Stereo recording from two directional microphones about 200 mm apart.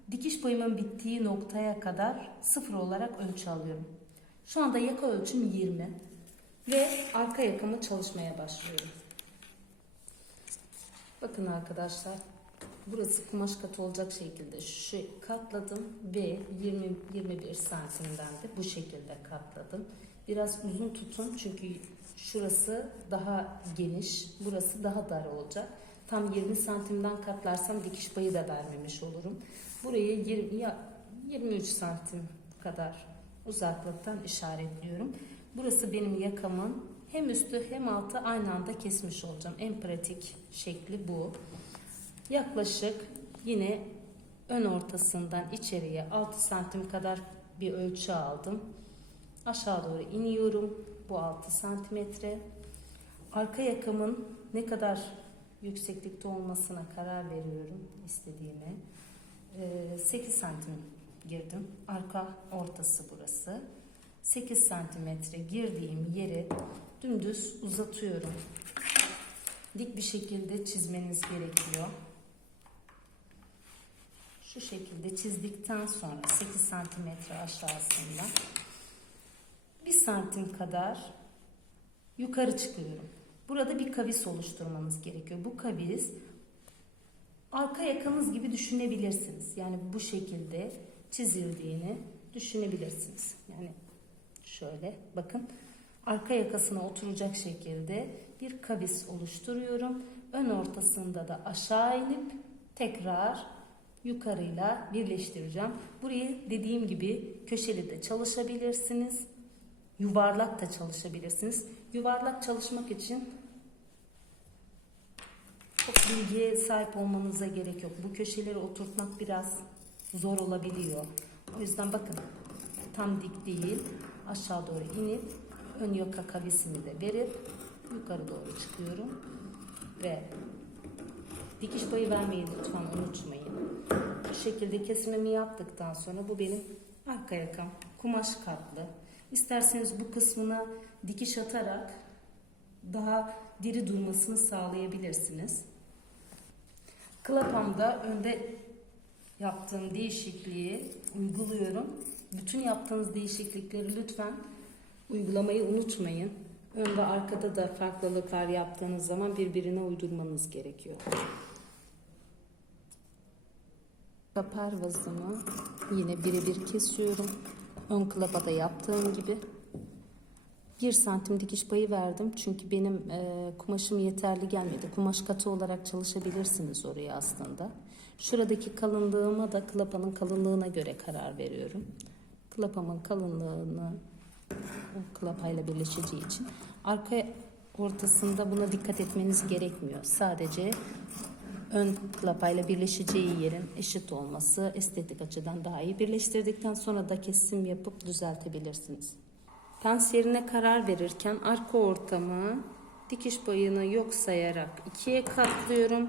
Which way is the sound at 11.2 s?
50° right (ahead or behind).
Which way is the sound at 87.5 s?
45° right (ahead or behind).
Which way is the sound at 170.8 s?
20° right (ahead or behind).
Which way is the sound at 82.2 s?
40° right (ahead or behind).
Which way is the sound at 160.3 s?
35° right (ahead or behind).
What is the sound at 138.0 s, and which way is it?
A woman's voice, 45° right (ahead or behind).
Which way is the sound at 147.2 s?
50° right (ahead or behind).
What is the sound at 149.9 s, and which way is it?
A woman's voice, 40° right (ahead or behind).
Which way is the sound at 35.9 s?
45° right (ahead or behind).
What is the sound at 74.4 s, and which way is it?
A woman's voice, 40° right (ahead or behind).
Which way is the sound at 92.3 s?
45° right (ahead or behind).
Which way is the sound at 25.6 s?
45° right (ahead or behind).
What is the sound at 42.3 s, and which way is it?
A woman's voice, 45° right (ahead or behind).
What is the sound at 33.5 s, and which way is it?
A woman's voice, 50° right (ahead or behind).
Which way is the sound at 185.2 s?
25° right (ahead or behind).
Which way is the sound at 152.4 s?
45° right (ahead or behind).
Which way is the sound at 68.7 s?
35° left (ahead or behind).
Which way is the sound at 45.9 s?
45° right (ahead or behind).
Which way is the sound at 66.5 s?
45° right (ahead or behind).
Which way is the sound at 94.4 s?
45° right (ahead or behind).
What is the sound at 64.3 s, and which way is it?
A woman's voice, 40° right (ahead or behind).